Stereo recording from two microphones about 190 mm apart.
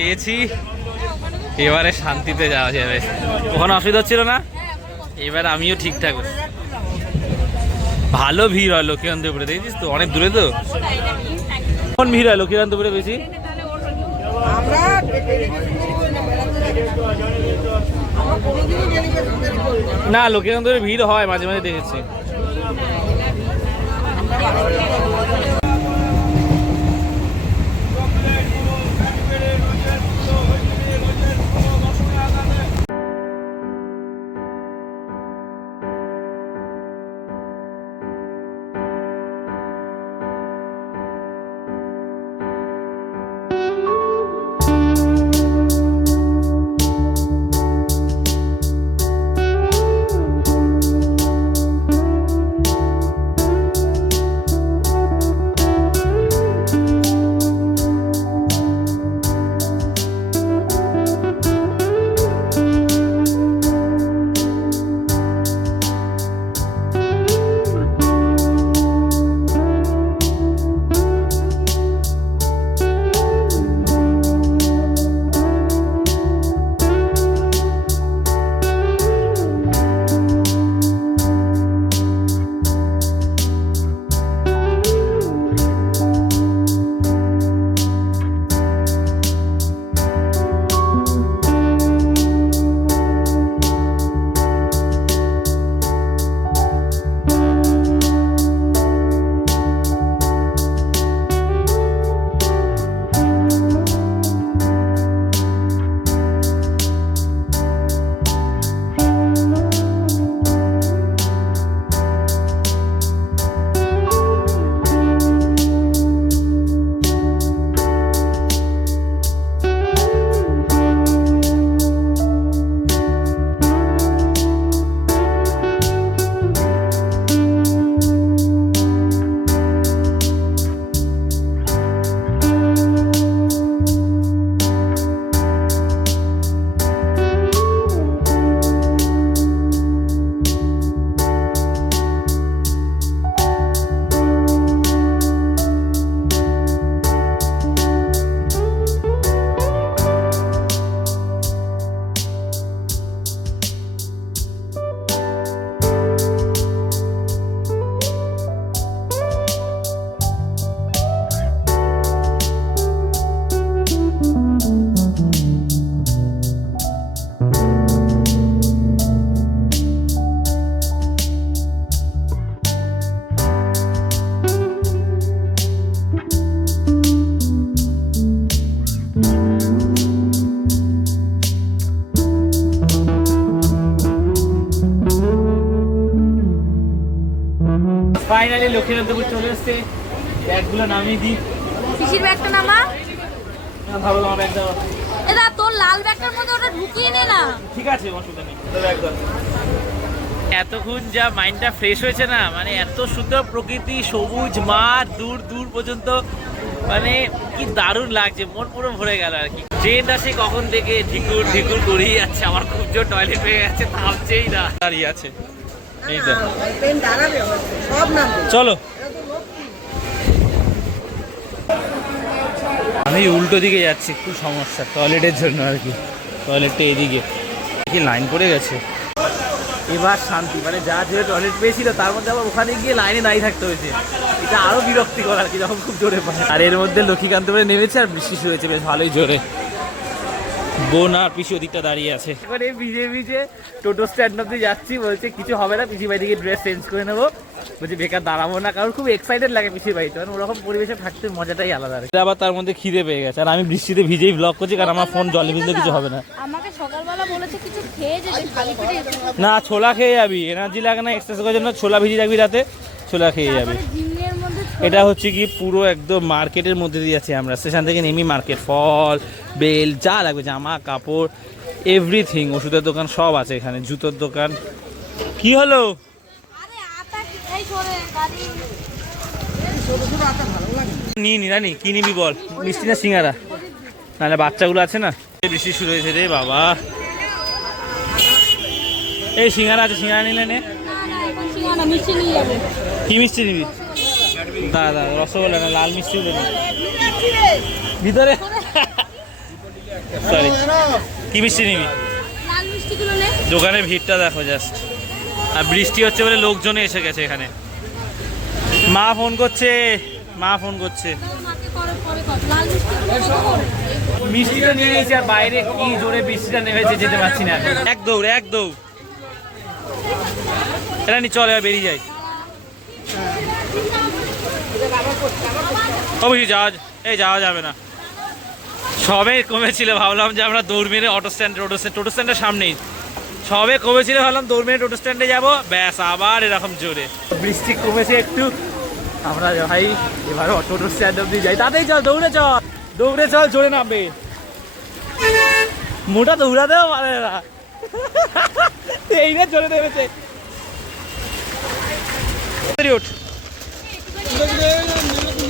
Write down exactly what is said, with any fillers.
পেয়েছি, এবারে শান্তিতে যাওয়া যাবে। ওখানে অসুবিধা হচ্ছিল না, এবার আমিও ঠিকঠাক। ভালো ভিড় হয় লক্ষ্মীকান্তপুরে, দেখছিস তো, অনেক দূরে তো। কোন ভিড় হয় লক্ষ্মীকান্তপুরে বেশি? না, লক্ষ্মীকান্তপুরে ভিড় হয়, মাঝে মাঝে দেখেছি। ফাইনালি লক্ষ্মীকান্তপুর চলে এসছে। ব্যাগগুলো নামিয়ে দিই। পিসির ব্যাগটা নামা। ধরো তোমার ব্যাগ দাও। এটা তোর লাল ব্যাগটার মধ্যে ওটা ঢুকিয়ে নে না। ঠিক আছে অসুবিধা নেই, তো ব্যাগ দাও। এতক্ষণ যা মাইন্ডটা ফ্রেশ হয়েছে না, মানে এত সুন্দর প্রকৃতি, সবুজ মাঠ দূর দূর পর্যন্ত, মানে কি দারুণ লাগছে, মন পুরো ভরে গেল আর কি। ট্রেন আসে কখন থেকে ঢিকুর ঢিকুর করেই যাচ্ছে, আমার খুব জোর টয়লেট হয়ে গেছে, থামছেই না, দাঁড়িয়ে আছে। এইটা চলো। আমি উল্টো দিকে যাচ্ছি, একটু সমস্যা টয়লেটের জন্য আর কি, টয়লেটটা এদিকে কি লাইন পড়ে গেছে। এবার শান্তি, মানে যা যে টয়লেট পেয়েছিল তার মধ্যে আবার ওখানে গিয়ে লাইনে দাঁড়িয়ে থাকতে হয়েছে, এটা আরও বিরক্তিকর আর কি, যখন খুব জোরে পায়। আর এর মধ্যে লক্ষ্মীকান্তপুরে নেমেছে আর বৃষ্টি শুরু হয়েছে বেশ ভালোই জোরে। বোন আর পিসি ওদিকটা দাঁড়িয়ে আছে। এবারে ভিজে ভিজে টোটো স্ট্যান্ড অব্দি যাচ্ছি, বলছে কিছু হবে না, পিসির বাড়ি থেকে ড্রেস চেঞ্জ করে নেবো, বলছি বেকার দাঁড়াবো না, কারণ খুব এক্সাইটেড লাগে পিসির বাড়িতে, মানে ওরকম পরিবেশে থাকতে মজাটাই আলাদা। আবার তার মধ্যে খিদে পেয়ে গেছে, আর আমি বৃষ্টিতে ভিজেই ব্লগ করছি, কারণ আমার ফোন জলে ভিজলে কিছু হবে না। আমাকে সকালবেলা বলেছে কিছু খেয়ে যেতে, খালি পেটে না, ছোলা খেয়ে যাবি, এনার্জি লাগে না এক্সারসাইজের জন্য, ছোলা ভিজে রাখবি রাতে, ছোলা খেয়ে যাবি। এটা হচ্ছে কি পুরো একদম মার্কেটের মধ্যে দিয়ে আছি আমরা, স্টেশন থেকে নেমি মার্কেট, ফল বেল যা লাগবে, জামা কাপড় এভরিথিং, ওষুধের দোকান সব আছে এখানে, জুতোর দোকান। কি হলো? নিয়ে নি রানি, কি নিবি বল, মিষ্টি না সিঙ্গারা? নাহলে বাচ্চাগুলো আছে না। বৃষ্টি শুরু হয়েছে রে বাবা। এই সিঙ্গারা আছে, সিঙ্গারা নিলে নে। কি মিষ্টি নিবি? দাদা রসগোল্লা না লাল মিষ্টি গুলো ভিতরে, সরি কি মিষ্টি নিবি? দোকানের ভিড়টা দেখো জাস্ট, আর বৃষ্টি হচ্ছে বলে লোকজন এসে গেছে এখানে। মা ফোন করছে, মা ফোন করছে। মিষ্টিটা নিয়ে নিয়েছি, আর বাইরে কি জোরে বৃষ্টিটা নেমেছে, যেতে পারছি না। এক দৌড় এক দৌড় এরা নি, চলে বেরিয়ে যায়। অবশ্যই যাওয়া, এই যাওয়া যাবে না, সবে কমেছিল, ভাবলাম যে আমরা দৌড় মেরে অটো স্ট্যান্ড, টোটো স্ট্যান্ড টোটো স্ট্যান্ডের সামনেই সবে কমেছিল, ভাবলাম দৌড় মেরে টোটো স্ট্যান্ডে যাবো, ব্যাস আবার এরকম জোরে বৃষ্টি কমেছে একটু। আমরা ভাই এবারে টোটো স্ট্যান্ড অব্দি যাই, তাতেই চল, দৌড়ে চল, দৌড়ে চল, জোরে নামবে, মোটা দৌড়াতেও পারে না, এই না জোরে নেমেছে।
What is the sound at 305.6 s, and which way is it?
Speech, 5° left (ahead or behind).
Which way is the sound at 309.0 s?
15° left (ahead or behind).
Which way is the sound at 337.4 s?
15° left (ahead or behind).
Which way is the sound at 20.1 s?
5° right (ahead or behind).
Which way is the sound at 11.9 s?
Centre (ahead or behind).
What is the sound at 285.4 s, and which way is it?
Speech, 15° left (ahead or behind).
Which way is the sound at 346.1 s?
25° left (ahead or behind).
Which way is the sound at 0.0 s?
5° right (ahead or behind).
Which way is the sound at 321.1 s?
10° left (ahead or behind).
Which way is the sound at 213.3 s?
10° left (ahead or behind).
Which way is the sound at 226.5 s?
35° left (ahead or behind).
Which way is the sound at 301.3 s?
5° left (ahead or behind).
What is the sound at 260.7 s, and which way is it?
A man's voice, 10° left (ahead or behind).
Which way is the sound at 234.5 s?
10° left (ahead or behind).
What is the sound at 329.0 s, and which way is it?
Speech, 10° left (ahead or behind).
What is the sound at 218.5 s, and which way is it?
Speech, 25° left (ahead or behind).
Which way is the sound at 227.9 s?
15° left (ahead or behind).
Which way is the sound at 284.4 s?
Centre (ahead or behind).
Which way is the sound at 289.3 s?
30° left (ahead or behind).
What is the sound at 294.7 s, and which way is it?
Speech, 60° left (ahead or behind).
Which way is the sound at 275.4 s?
30° left (ahead or behind).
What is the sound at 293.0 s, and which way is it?
Speech, 30° left (ahead or behind).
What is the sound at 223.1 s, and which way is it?
Speech, 10° left (ahead or behind).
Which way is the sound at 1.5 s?
5° right (ahead or behind).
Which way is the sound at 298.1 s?
60° left (ahead or behind).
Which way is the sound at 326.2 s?
10° left (ahead or behind).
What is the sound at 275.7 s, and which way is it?
Speech, 10° left (ahead or behind).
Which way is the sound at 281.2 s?
10° left (ahead or behind).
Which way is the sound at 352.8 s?
10° left (ahead or behind).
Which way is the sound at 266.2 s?
25° left (ahead or behind).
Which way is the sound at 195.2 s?
20° left (ahead or behind).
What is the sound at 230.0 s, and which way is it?
Speech, 10° left (ahead or behind).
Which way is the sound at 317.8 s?
20° left (ahead or behind).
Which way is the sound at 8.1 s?
Centre (ahead or behind).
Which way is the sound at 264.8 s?
5° left (ahead or behind).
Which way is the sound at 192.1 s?
15° left (ahead or behind).